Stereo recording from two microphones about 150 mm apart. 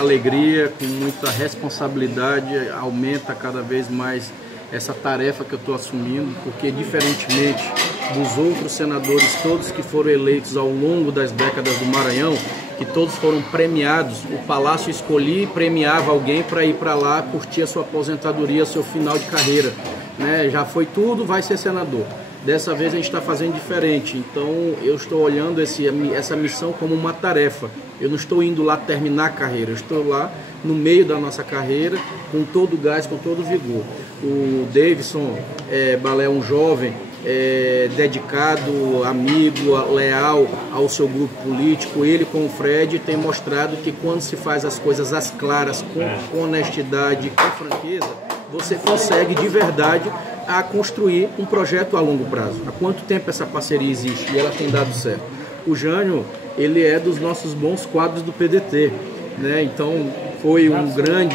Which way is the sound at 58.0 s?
15° right (ahead or behind).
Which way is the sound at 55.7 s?
20° right (ahead or behind).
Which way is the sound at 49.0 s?
20° right (ahead or behind).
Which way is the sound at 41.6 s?
20° right (ahead or behind).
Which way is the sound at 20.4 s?
20° right (ahead or behind).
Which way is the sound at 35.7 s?
20° right (ahead or behind).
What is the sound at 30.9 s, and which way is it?
Speech, 20° right (ahead or behind).